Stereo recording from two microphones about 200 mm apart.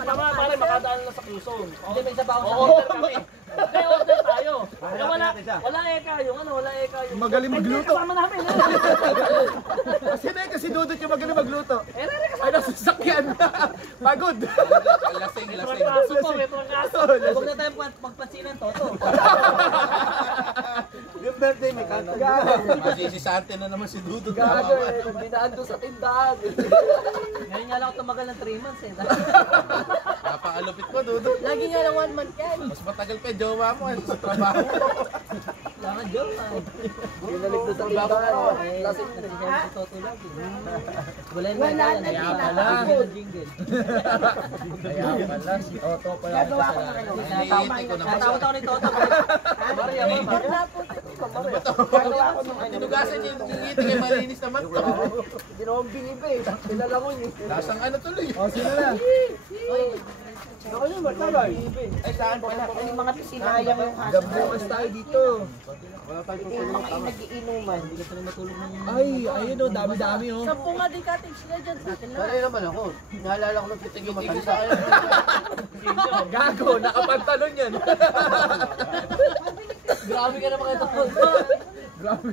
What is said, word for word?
Tama, pare, makadaan lang sa Quezon. Hindi, may isa pa ako sa order kami. Hindi, order tayo. Wala, wala eka yung ano, wala eka yung... Magaling magluto. Hindi, kasama namin. Kasi na kasi Dudut yung magaling magluto. Eh, nari kasama. Ay, nasasakyan. Pagod. Lasing, lasing. Kaso po, may trangkaso. Huwag na tayo magpansinan, Toto. Yung birthday, may kanta. Masisisante na naman si Dudut. Gago eh, binaan doon sa tindahan. Ngayon nga lang ako tumagal ng three months eh. Napakalupit mo, Dudut. Lagi nga lang one month yan. Mas matagal pa yung jowa mo sa trabaho. Wala ka jowa. Binalik doon sa tindahan. Lasing na rin si Toto lagi. Wala na yan. Kaya pala. Kaya pala si Toto pala. Naiitik ko naman. Matawad ako ni Toto. Maria, Maria. Ano ba ito? Tinugasan niya yung itik ay malinis naman ito. Hindi naman biniba eh. Kilala ko niyo. Lasang ano tuloy. O, sino na? Ako yun, matagay. Ay, saan pala? Yung mga sinayang yung hasa. Gabukas tayo dito. Wala tayo tutulong. Yung nag-iinuman. Hindi ka tayo matulog na yun. Ay, ayun o. Dami-dami o. Sampu nga din cottage sila dyan sa atin lang. Balay naman ako. Naalala ko ng pitig yung matalisa. Gago, nakapantalon yan. Grabe ka naman kayo tapos. Grabe.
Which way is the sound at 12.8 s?
60° left (ahead or behind).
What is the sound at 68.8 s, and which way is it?
Speech, 25° left (ahead or behind).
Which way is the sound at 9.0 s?
25° left (ahead or behind).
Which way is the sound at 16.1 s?
55° left (ahead or behind).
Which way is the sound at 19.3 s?
60° left (ahead or behind).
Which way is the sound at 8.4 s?
60° left (ahead or behind).